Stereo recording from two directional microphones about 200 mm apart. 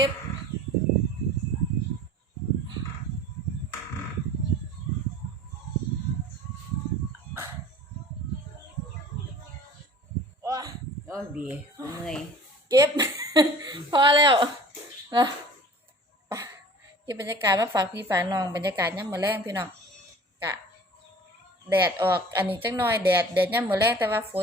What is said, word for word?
โอ้ยบีเหนื่อยเก็บ พอแล้วนะเก็บบรรยากาศมาฝากพี่ฝากน้องบรรยากาศย่ำมื้อแรงพี่น้องกะแดดออกอันนี้จังน้อยแดดแดดย่ำมื้อแรงแต่ว่าฝน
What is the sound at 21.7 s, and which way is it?
A woman's voice, 10° right (ahead or behind).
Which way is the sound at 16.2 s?
15° right (ahead or behind).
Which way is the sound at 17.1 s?
15° right (ahead or behind).